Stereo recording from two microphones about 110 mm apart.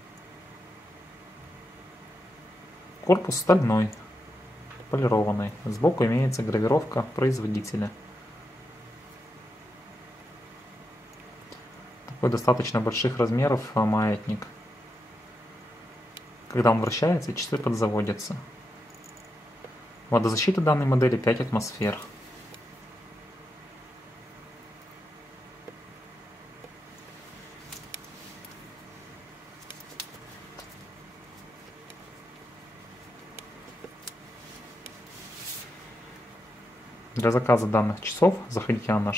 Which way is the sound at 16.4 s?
25° left (ahead or behind).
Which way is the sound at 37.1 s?
25° left (ahead or behind).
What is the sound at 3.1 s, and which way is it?
Speech, 30° left (ahead or behind).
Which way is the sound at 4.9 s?
25° left (ahead or behind).